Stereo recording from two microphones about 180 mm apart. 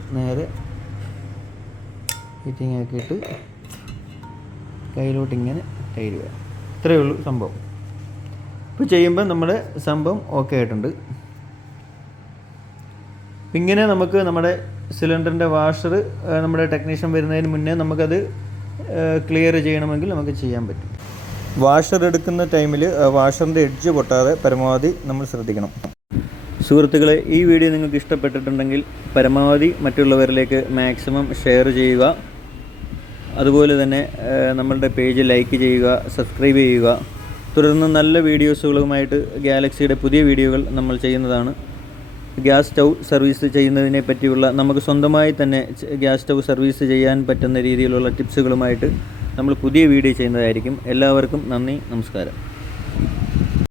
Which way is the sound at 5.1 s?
5° right (ahead or behind).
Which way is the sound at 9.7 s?
15° left (ahead or behind).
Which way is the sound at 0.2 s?
5° right (ahead or behind).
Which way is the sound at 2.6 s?
5° right (ahead or behind).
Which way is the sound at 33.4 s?
25° left (ahead or behind).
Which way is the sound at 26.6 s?
20° left (ahead or behind).